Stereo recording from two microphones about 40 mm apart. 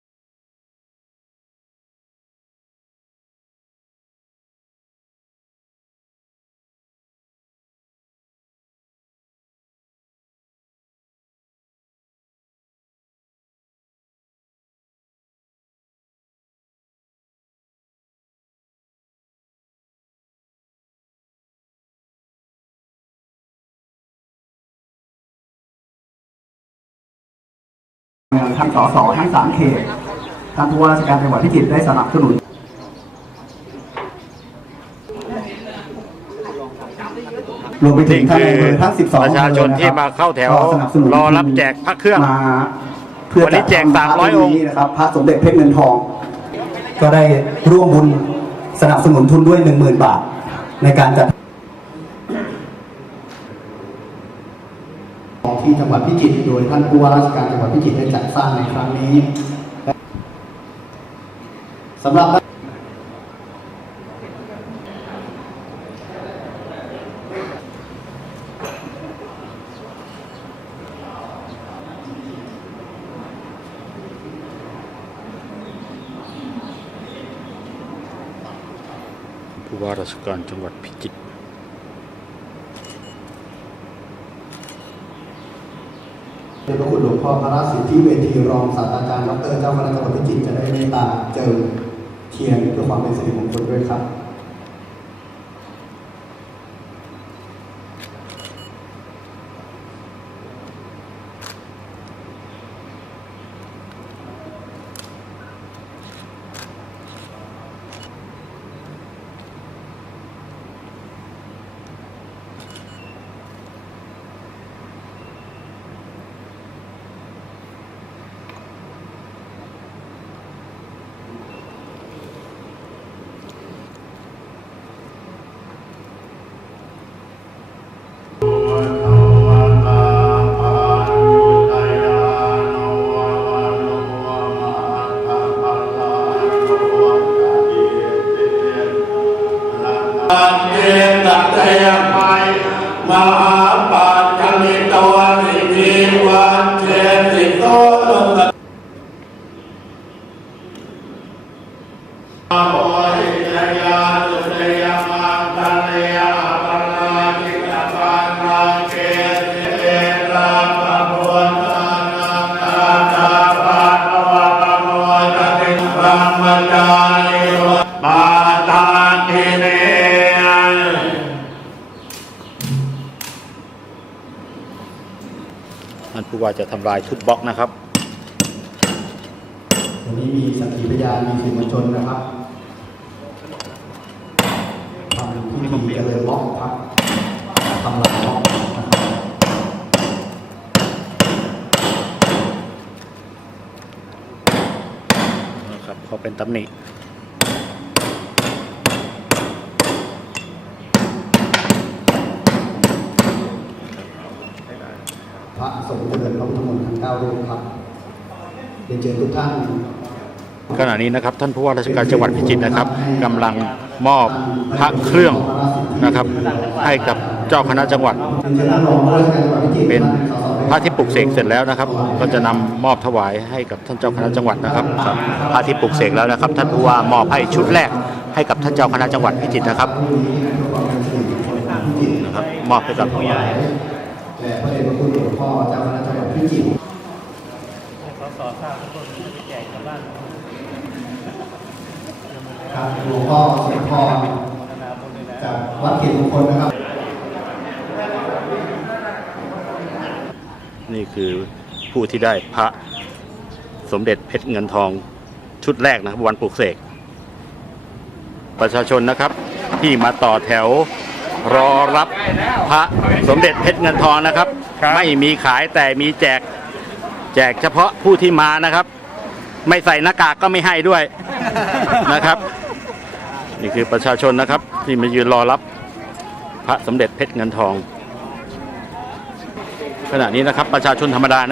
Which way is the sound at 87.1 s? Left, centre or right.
Right.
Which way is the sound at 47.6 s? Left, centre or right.
Right.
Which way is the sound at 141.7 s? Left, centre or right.
Right.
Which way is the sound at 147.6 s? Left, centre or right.
Right.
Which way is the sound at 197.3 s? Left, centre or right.
Centre.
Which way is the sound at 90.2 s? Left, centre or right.
Right.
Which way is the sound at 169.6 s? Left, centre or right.
Left.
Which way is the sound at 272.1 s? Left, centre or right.
Right.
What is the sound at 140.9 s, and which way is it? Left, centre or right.
Chant, right.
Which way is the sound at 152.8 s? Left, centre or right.
Right.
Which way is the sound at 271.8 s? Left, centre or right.
Right.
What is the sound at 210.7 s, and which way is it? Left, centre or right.
Speech, right.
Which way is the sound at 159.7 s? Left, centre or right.
Right.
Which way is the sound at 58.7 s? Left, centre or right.
Left.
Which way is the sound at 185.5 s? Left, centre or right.
Left.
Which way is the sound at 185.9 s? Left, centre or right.
Left.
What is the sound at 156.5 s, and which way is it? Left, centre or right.
Chant, centre.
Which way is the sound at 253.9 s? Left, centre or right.
Centre.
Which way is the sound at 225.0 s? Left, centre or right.
Centre.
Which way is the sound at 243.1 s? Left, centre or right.
Left.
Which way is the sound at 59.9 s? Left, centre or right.
Left.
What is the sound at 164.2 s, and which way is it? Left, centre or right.
Chant, centre.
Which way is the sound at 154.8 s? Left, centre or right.
Centre.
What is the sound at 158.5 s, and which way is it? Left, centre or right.
Mantra, right.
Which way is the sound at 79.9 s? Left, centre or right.
Centre.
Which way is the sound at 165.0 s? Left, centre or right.
Right.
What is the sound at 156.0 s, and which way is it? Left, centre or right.
Mantra, centre.